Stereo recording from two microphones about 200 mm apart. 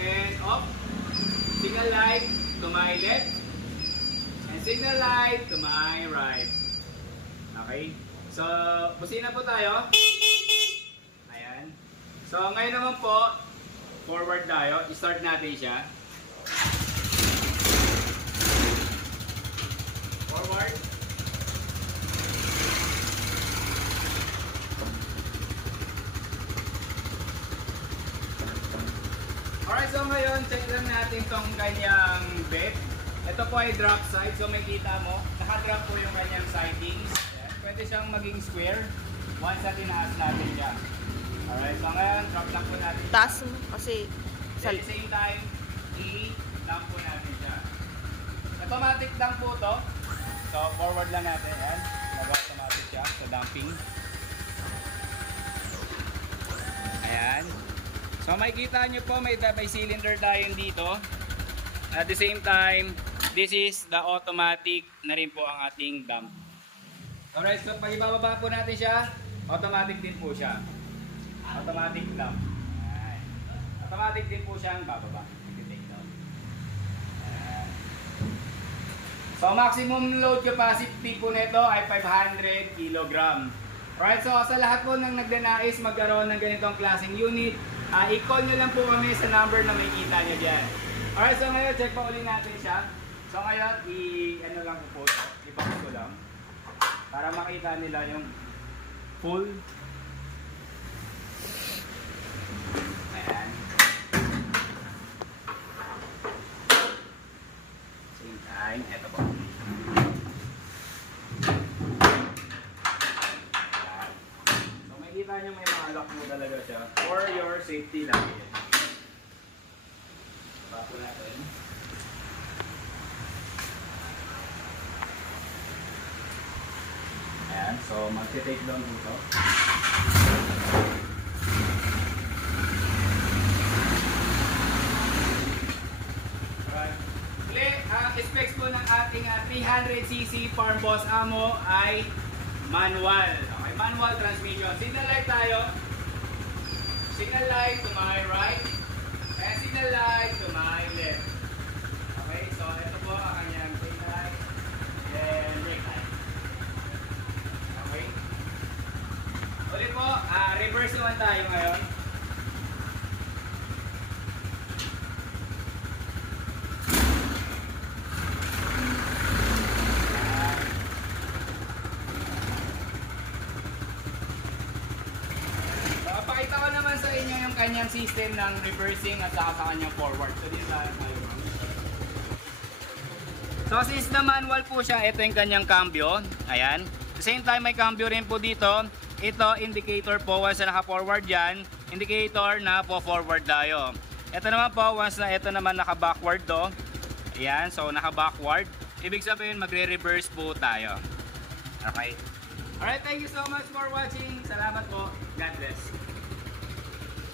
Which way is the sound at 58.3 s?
55° right (ahead or behind).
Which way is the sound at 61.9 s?
10° right (ahead or behind).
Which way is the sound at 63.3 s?
35° right (ahead or behind).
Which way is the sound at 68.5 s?
70° right (ahead or behind).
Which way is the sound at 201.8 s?
15° right (ahead or behind).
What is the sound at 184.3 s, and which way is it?
Speech, 5° left (ahead or behind).